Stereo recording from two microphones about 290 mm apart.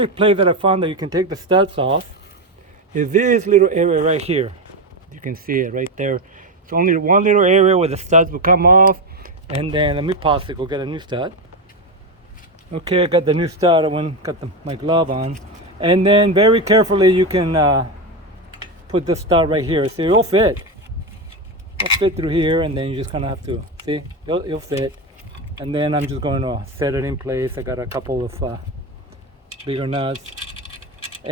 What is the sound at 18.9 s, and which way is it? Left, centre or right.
Speech, centre.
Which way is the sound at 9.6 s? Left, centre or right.
Centre.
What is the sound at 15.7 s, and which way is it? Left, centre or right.
Speech, centre.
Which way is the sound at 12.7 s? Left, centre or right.
Centre.